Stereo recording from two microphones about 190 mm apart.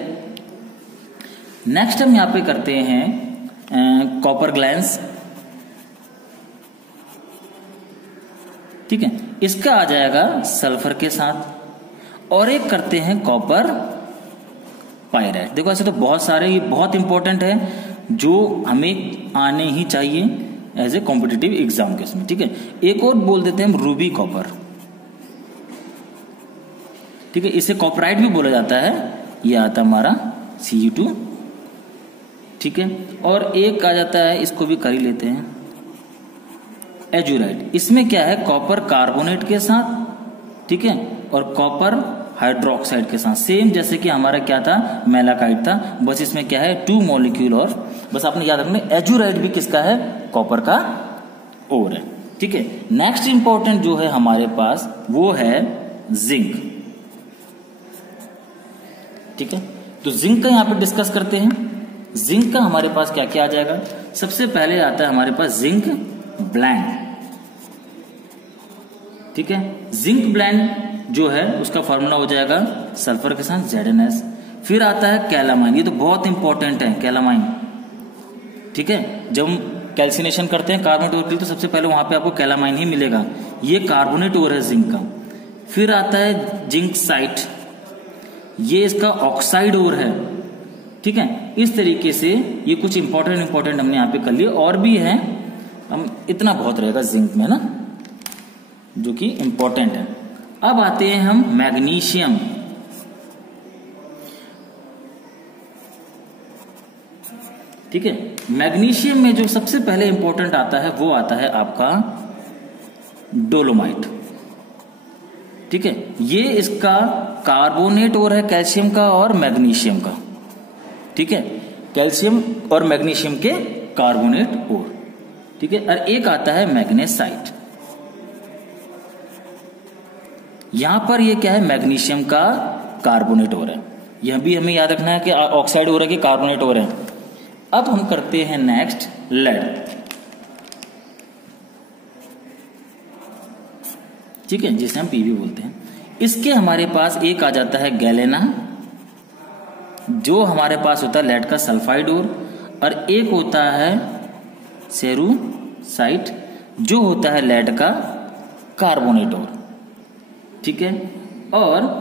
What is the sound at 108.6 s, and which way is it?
Speech, 60° right (ahead or behind).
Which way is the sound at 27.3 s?
65° right (ahead or behind).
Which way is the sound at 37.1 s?
65° right (ahead or behind).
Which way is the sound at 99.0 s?
25° right (ahead or behind).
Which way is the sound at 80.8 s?
55° right (ahead or behind).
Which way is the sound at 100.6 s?
65° right (ahead or behind).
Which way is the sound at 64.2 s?
65° right (ahead or behind).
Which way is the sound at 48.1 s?
25° right (ahead or behind).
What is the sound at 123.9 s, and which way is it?
A man's voice, 50° right (ahead or behind).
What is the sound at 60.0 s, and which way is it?
Speech, 25° right (ahead or behind).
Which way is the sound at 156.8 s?
50° right (ahead or behind).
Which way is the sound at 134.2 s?
65° right (ahead or behind).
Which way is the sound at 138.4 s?
45° right (ahead or behind).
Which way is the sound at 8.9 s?
60° right (ahead or behind).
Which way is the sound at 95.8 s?
50° right (ahead or behind).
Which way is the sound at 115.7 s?
60° right (ahead or behind).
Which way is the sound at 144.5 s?
65° right (ahead or behind).